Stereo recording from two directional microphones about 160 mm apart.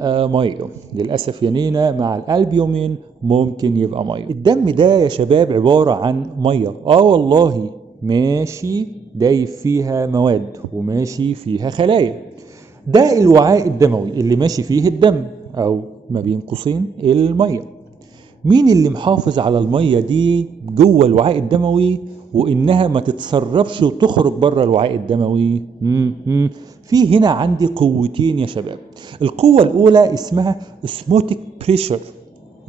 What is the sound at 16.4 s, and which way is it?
A man's voice, 35° right (ahead or behind).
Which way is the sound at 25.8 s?
20° right (ahead or behind).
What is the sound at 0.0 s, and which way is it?
A man's voice, 30° right (ahead or behind).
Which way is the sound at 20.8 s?
40° right (ahead or behind).